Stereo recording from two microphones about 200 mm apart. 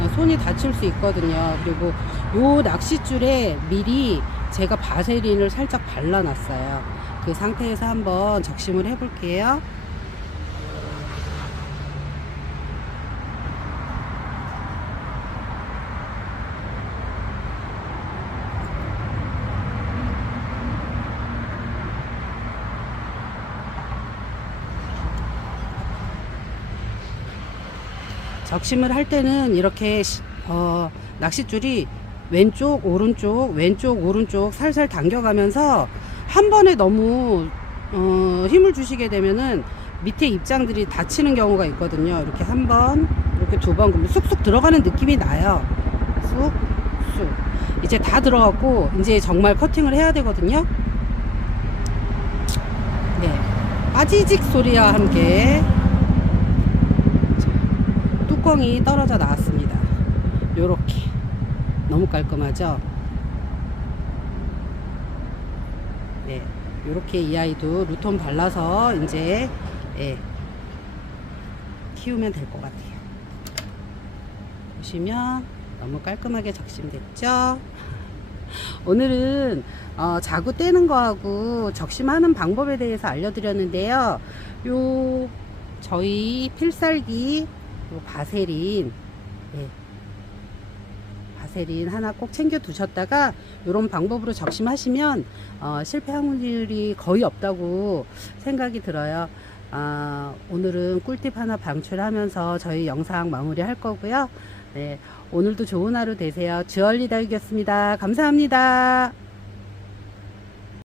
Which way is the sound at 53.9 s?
30° left (ahead or behind).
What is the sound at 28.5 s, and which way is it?
Speech, 35° left (ahead or behind).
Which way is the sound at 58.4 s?
35° left (ahead or behind).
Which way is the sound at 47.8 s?
35° left (ahead or behind).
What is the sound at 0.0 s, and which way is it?
Speech, 30° left (ahead or behind).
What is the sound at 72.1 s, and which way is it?
Speech, 35° left (ahead or behind).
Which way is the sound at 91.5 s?
15° left (ahead or behind).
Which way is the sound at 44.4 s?
35° left (ahead or behind).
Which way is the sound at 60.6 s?
35° left (ahead or behind).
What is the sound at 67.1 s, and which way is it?
Speech, 35° left (ahead or behind).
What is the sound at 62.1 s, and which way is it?
Speech, 35° left (ahead or behind).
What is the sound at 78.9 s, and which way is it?
Speech, 10° left (ahead or behind).